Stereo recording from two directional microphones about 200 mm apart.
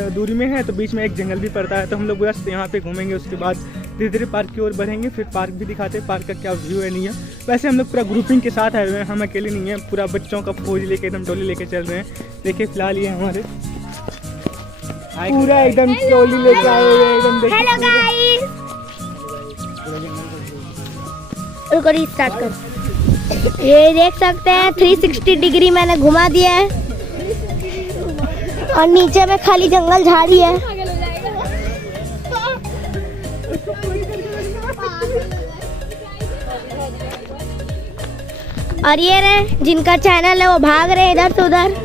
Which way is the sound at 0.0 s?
10° left (ahead or behind).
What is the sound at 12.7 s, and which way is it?
Speech, 10° left (ahead or behind).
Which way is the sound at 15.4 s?
25° left (ahead or behind).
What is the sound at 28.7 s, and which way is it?
A child's voice, 10° right (ahead or behind).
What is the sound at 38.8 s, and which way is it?
Speech, centre (ahead or behind).